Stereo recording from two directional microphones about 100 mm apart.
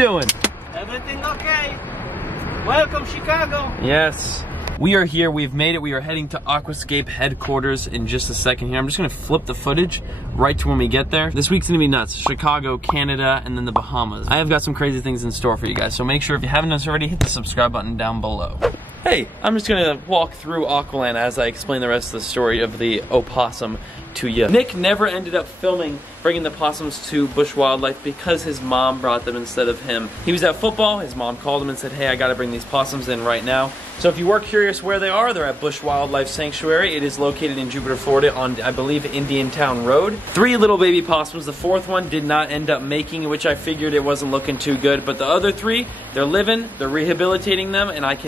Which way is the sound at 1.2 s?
15° left (ahead or behind).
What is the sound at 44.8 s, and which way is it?
A man's voice, centre (ahead or behind).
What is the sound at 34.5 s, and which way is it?
A man's voice, 15° right (ahead or behind).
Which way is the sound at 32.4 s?
Centre (ahead or behind).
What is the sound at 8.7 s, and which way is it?
Speech, 15° right (ahead or behind).